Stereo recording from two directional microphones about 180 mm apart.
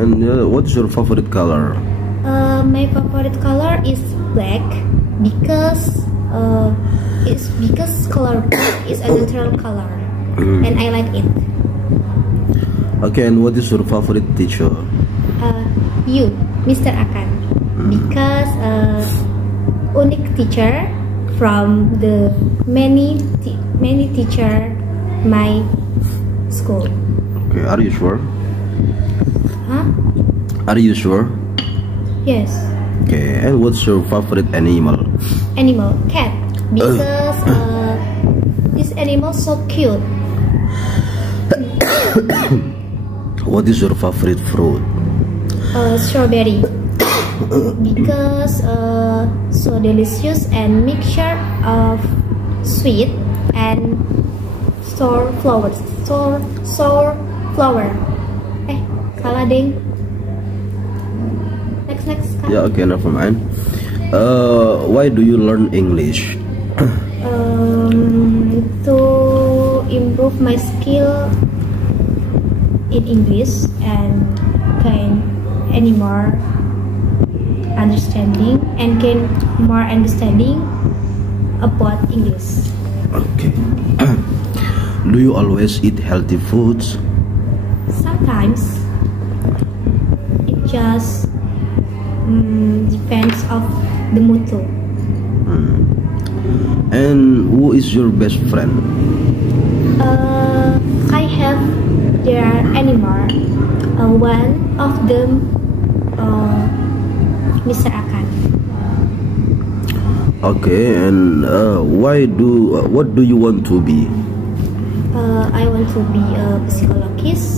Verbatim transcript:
And uh, what's your favorite color? Uh, my favorite color is black because uh, it's because color black is a neutral color, mm. and I like it. Okay, and what is your favorite teacher? Uh, you, Mister Akan, mm. because uh, unique teacher from the many many teacher my school. Okay, are you sure? Huh? Are you sure? Yes. Okay, and what's your favorite animal? Animal, cat, because uh, this animal so cute. What is your favorite fruit? Uh, strawberry, because uh, so delicious and mixture of sweet and sour flowers, sour sour flower. Eh, salah ding. Next, next. Yeah, okay, never mind. Uh, why do you learn English? um, to improve my skill in English and gain any more understanding and gain more understanding about English. Okay. Do you always eat healthy foods? Sometimes. It just um, depends of the mood too. Hmm. And who is your best friend? Uh, I have there are anymore. Uh, one of them, uh, Mister Akan. Okay, and uh, why do uh, what do you want to be? Uh, I want to be a psychologist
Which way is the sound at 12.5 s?
10° left (ahead or behind).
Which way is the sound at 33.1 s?
10° left (ahead or behind).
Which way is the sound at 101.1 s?
Centre (ahead or behind).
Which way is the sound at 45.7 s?
5° left (ahead or behind).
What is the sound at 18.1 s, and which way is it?
Music, 5° left (ahead or behind).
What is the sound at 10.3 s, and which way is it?
Speech, 10° left (ahead or behind).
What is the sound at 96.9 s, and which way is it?
Speech, centre (ahead or behind).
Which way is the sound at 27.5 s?
Centre (ahead or behind).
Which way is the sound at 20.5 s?
Centre (ahead or behind).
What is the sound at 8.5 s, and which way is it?
Speech, 20° left (ahead or behind).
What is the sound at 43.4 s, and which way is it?
Speech, centre (ahead or behind).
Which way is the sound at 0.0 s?
15° left (ahead or behind).